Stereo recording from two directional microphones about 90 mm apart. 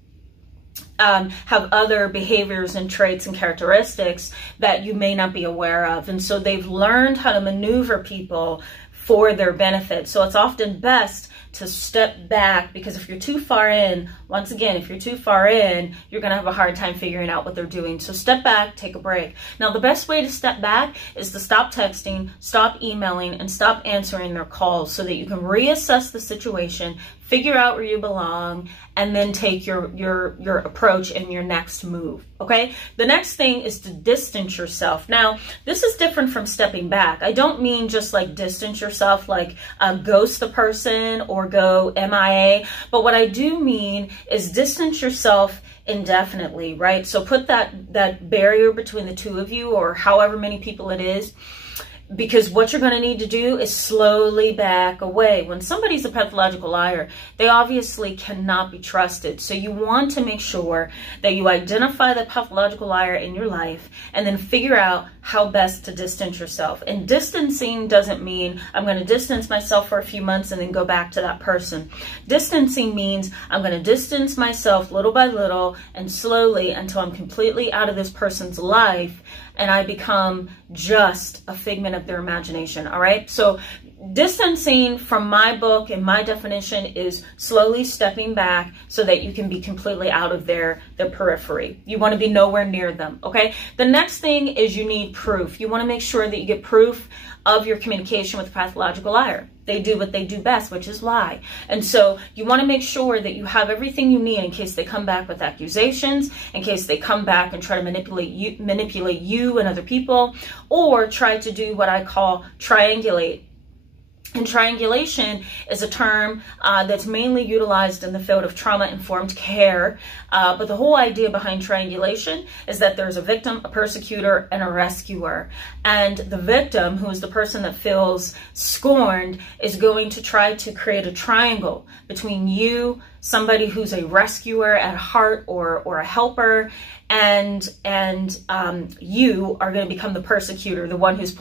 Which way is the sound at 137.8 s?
25° left (ahead or behind).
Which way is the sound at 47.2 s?
25° left (ahead or behind).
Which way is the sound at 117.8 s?
25° left (ahead or behind).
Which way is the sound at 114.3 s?
25° left (ahead or behind).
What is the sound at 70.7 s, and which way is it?
Speech, 30° left (ahead or behind).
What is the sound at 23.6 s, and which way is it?
A woman's voice, 30° left (ahead or behind).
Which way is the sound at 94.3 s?
25° left (ahead or behind).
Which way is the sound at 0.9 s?
25° left (ahead or behind).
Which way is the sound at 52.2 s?
25° left (ahead or behind).